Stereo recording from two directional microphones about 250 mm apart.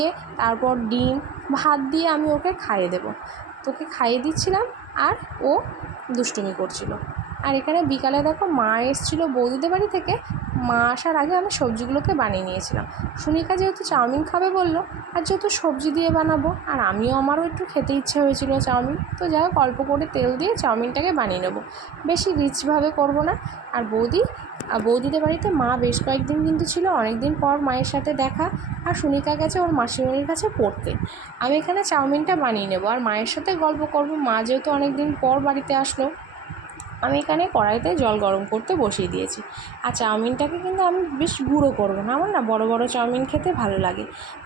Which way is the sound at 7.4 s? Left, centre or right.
Centre.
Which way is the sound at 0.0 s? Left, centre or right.
Centre.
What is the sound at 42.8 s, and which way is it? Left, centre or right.
A woman's voice, centre.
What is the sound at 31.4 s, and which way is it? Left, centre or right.
A woman's voice, centre.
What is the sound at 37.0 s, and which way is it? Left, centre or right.
A woman's voice, centre.